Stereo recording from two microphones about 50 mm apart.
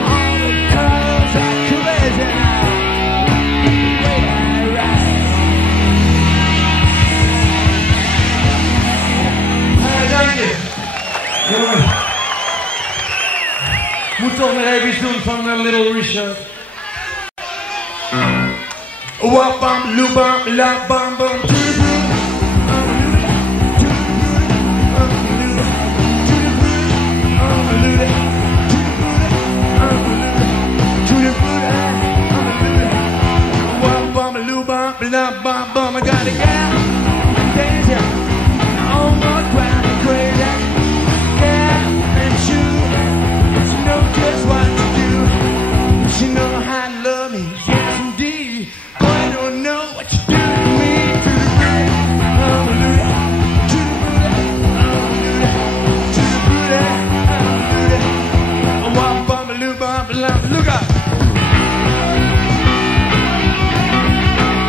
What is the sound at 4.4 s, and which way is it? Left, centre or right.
Music, left.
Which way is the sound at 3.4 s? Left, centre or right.
Centre.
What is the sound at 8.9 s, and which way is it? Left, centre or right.
Music, left.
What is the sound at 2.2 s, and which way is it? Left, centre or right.
Music, left.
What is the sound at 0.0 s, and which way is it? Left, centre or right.
Music, left.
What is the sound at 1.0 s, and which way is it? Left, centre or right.
Music, left.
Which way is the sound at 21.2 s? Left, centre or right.
Left.